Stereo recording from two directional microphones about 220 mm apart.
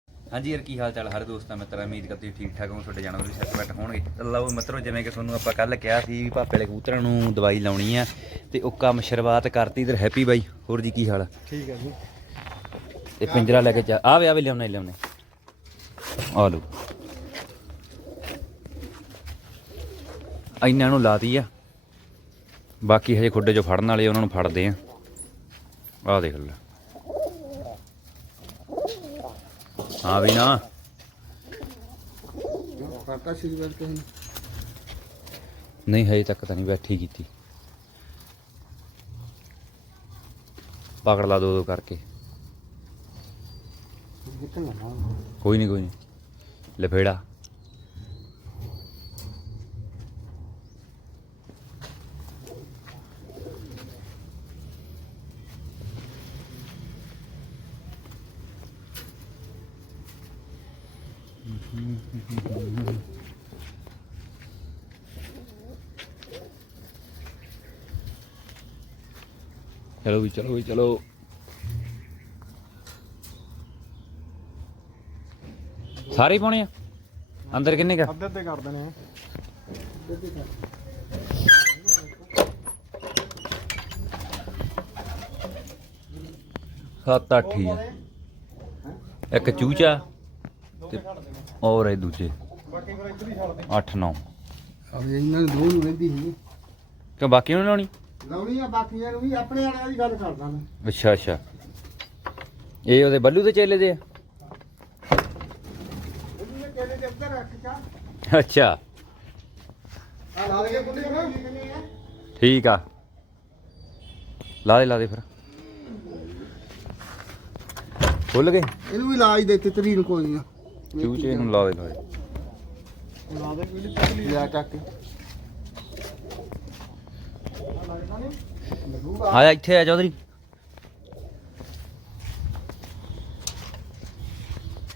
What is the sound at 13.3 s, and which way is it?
Speech, 10° left (ahead or behind).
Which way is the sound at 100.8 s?
10° left (ahead or behind).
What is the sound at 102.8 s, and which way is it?
Speech, 15° left (ahead or behind).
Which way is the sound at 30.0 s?
10° left (ahead or behind).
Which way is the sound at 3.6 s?
Centre (ahead or behind).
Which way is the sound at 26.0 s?
5° left (ahead or behind).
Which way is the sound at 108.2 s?
10° left (ahead or behind).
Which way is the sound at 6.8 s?
45° right (ahead or behind).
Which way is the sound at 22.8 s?
5° left (ahead or behind).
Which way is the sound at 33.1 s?
50° right (ahead or behind).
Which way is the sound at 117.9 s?
15° left (ahead or behind).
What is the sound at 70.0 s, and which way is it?
Speech, 35° left (ahead or behind).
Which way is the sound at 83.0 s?
30° left (ahead or behind).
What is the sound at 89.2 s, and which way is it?
Speech, centre (ahead or behind).